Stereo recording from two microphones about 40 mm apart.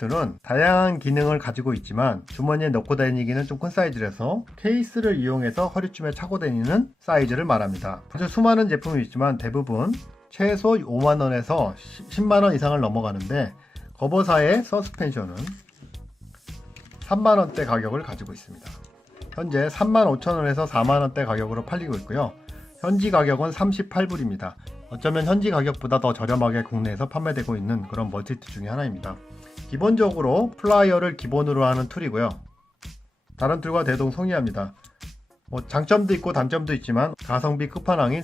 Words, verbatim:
것들은 다양한 기능을 가지고 있지만 주머니에 넣고 다니기는 좀 큰 사이즈라서 케이스를 이용해서 허리춤에 차고 다니는 사이즈를 말합니다. 수많은 제품이 있지만 대부분 최소 오만 원에서 십만 원 이상을 넘어가는데 거버사의 서스펜션은 삼만 원대 가격을 가지고 있습니다. 현재 삼만 오천 원에서 사만 원대 가격으로 팔리고 있고요. 현지 가격은 삼십팔 불입니다. 어쩌면 현지 가격보다 더 저렴하게 국내에서 판매되고 있는 그런 멀티툴 중에 하나입니다. 기본적으로 플라이어를 기본으로 하는 툴이고요. 다른 툴과 대동소이합니다. 뭐 장점도 있고 단점도 있지만 가성비 끝판왕인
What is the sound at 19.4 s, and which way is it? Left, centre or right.
Speech, centre.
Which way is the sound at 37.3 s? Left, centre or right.
Left.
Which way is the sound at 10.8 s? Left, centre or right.
Centre.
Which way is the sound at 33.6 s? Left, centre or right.
Left.